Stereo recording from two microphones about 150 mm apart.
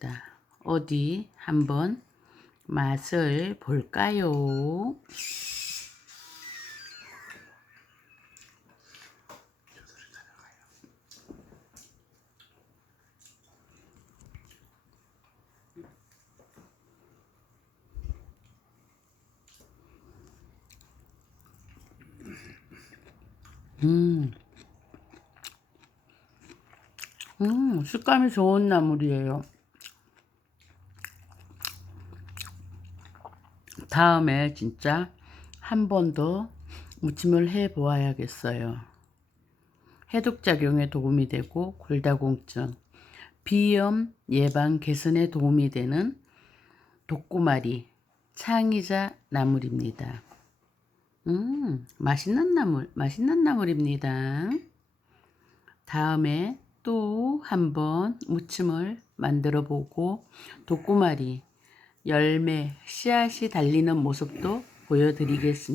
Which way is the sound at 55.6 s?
5° left (ahead or behind).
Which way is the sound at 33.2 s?
Centre (ahead or behind).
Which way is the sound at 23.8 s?
20° left (ahead or behind).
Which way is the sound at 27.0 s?
5° left (ahead or behind).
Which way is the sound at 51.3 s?
Centre (ahead or behind).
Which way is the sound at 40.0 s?
5° left (ahead or behind).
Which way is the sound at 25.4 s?
15° left (ahead or behind).